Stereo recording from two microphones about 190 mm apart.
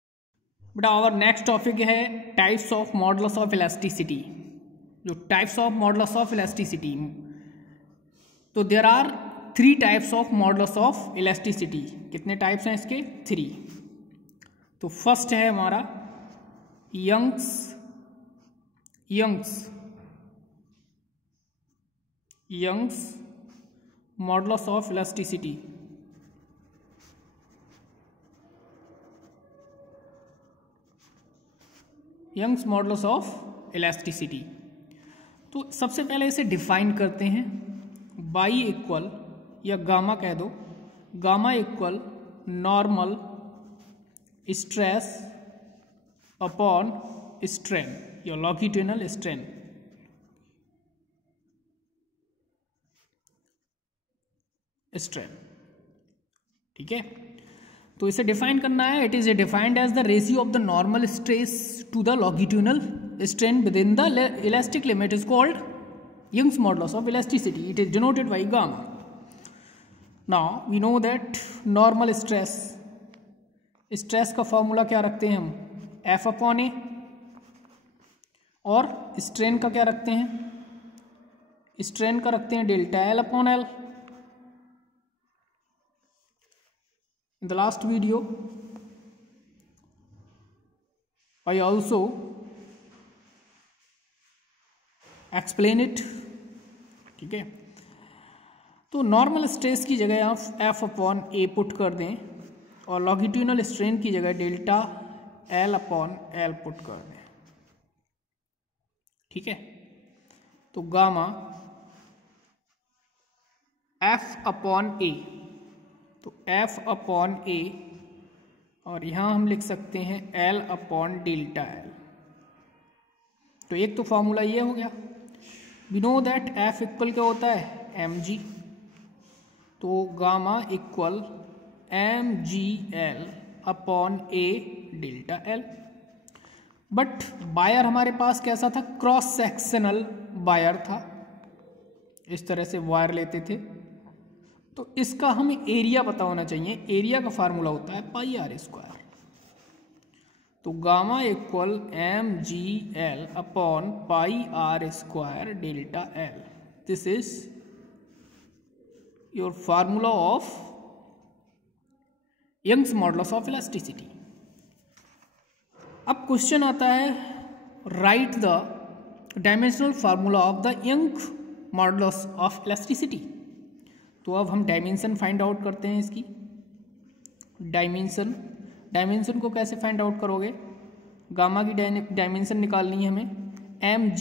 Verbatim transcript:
बेटा our next topic है types of modulus of elasticity. जो types of modulus of elasticity, तो there are three types of modulus of elasticity. कितने types हैं इसके? Three. तो फर्स्ट है हमारा Young's Young's Young's modulus of elasticity. Young's modulus of elasticity. तो सबसे पहले इसे डिफाइन करते हैं। बाई इक्वल या गामा कह दो, gamma equal normal stress upon strain या लॉन्गिट्यूडिनल स्ट्रेन। स्ट्रेन ठीक है, तो इसे डिफाइन करना है। It is defined as the ratio of the normal stress to the longitudinal strain with in the elastic limit is called Young's modulus of elasticity. It is denoted by gamma. Now we know that normal stress stress का formula क्या रखते हैं हम? F upon ए। और strain का क्या रखते हैं? स्ट्रेन का रखते हैं delta L upon L. In the last video I also explain it। ठीक है, तो नॉर्मल स्ट्रेस की जगह आप एफ अपॉन ए पुट कर दें और लॉन्गिट्यूडिनल स्ट्रेन की जगह delta L upon L put कर दें। ठीक है, तो गामा एफ अपॉन ए, तो एफ अपॉन ए और यहाँ हम लिख सकते हैं एल अपॉन डेल्टा एल। तो एक तो फॉर्मूला ये हो गया। We know that F equal क्या होता है? M G. तो gamma equal M G L upon A delta L. But buyer हमारे पास कैसा था? क्रॉस सेक्शनल बायर था। इस तरह से वायर लेते थे, तो इसका हमें एरिया पता होना चाहिए। एरिया का फार्मूला होता है पाई आर स्क्वायर। तो gamma equal M G L upon pi are square delta L. This is your formula of Young's modulus of elasticity. अब क्वेश्चन आता है, right the dimensional formula of the young modulus of elasticity. तो अब हम dimension find out करते हैं इसकी। Dimension dimension को कैसे फाइंड आउट करोगे? गामा की डायमेंशन निकालनी है हमें। एम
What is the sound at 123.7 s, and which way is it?
A man's voice, 30° left (ahead or behind).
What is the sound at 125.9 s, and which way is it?
A man's voice, 30° left (ahead or behind).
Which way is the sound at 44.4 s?
35° left (ahead or behind).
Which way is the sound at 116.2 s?
30° left (ahead or behind).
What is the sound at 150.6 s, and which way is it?
Speech, 30° left (ahead or behind).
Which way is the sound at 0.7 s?
35° left (ahead or behind).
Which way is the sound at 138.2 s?
30° left (ahead or behind).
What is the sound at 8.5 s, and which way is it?
A woman's voice, 40° left (ahead or behind).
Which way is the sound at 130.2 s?
30° left (ahead or behind).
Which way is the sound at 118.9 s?
30° left (ahead or behind).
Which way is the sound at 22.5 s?
35° left (ahead or behind).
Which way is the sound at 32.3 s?
35° left (ahead or behind).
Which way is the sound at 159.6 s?
35° left (ahead or behind).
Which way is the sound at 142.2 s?
30° left (ahead or behind).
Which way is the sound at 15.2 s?
40° left (ahead or behind).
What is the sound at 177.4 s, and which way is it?
A woman's voice, 30° left (ahead or behind).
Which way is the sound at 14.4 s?
45° left (ahead or behind).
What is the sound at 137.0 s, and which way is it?
A man's voice, 30° left (ahead or behind).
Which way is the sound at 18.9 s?
45° left (ahead or behind).